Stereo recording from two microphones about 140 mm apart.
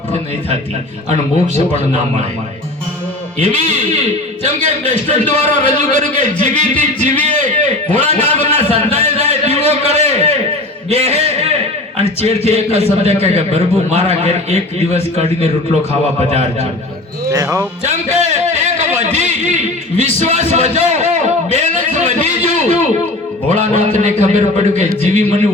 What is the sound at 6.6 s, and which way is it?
A man's voice, 55° right (ahead or behind).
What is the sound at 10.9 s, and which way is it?
A man's voice, 45° right (ahead or behind).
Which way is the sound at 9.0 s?
45° right (ahead or behind).